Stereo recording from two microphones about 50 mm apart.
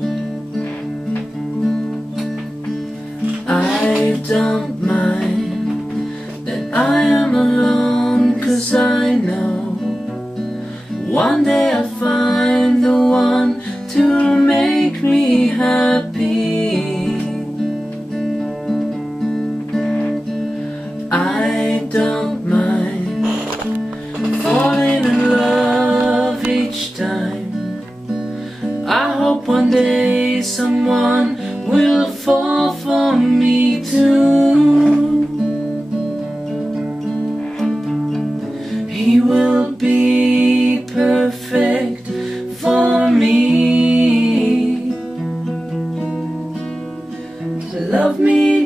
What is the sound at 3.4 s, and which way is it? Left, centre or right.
Music, left.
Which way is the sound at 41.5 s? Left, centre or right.
Right.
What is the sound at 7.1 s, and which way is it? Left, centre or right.
Music, centre.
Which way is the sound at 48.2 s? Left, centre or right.
Right.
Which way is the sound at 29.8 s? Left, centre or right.
Centre.